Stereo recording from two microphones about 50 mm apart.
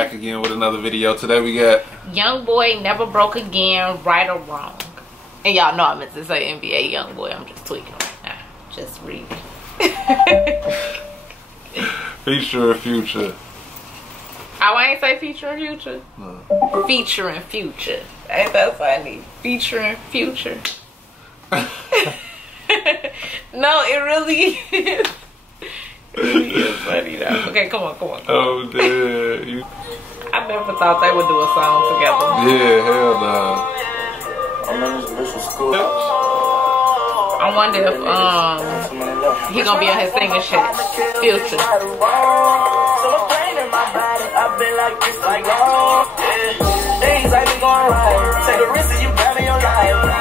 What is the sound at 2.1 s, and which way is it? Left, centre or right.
Speech, right.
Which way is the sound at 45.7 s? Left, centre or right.
Right.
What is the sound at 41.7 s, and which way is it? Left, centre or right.
Music, left.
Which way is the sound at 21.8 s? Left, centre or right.
Right.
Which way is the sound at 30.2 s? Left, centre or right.
Centre.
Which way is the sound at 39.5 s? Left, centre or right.
Right.